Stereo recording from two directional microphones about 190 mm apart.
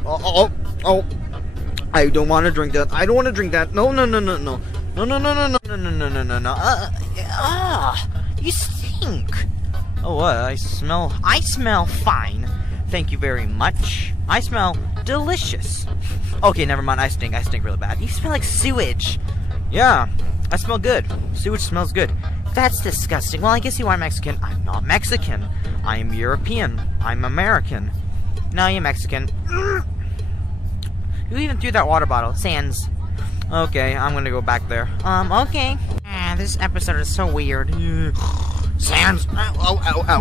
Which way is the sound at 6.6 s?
20° left (ahead or behind).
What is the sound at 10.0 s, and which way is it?
Speech, 5° left (ahead or behind).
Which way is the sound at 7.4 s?
5° left (ahead or behind).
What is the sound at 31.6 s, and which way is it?
Speech, 5° left (ahead or behind).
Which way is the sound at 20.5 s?
10° left (ahead or behind).